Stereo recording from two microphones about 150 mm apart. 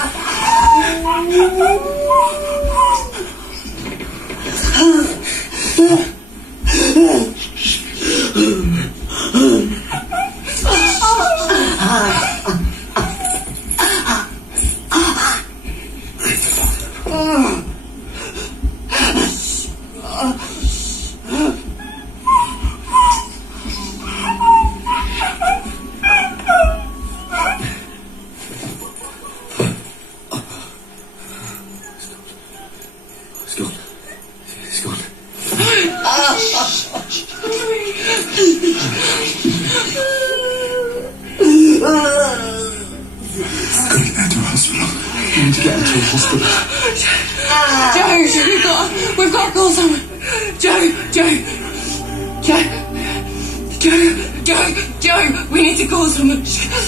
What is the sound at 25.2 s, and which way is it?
Dog, 10° left (ahead or behind).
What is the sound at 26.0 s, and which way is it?
Music, 15° left (ahead or behind).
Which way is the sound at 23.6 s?
15° left (ahead or behind).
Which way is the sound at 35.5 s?
15° left (ahead or behind).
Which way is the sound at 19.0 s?
15° left (ahead or behind).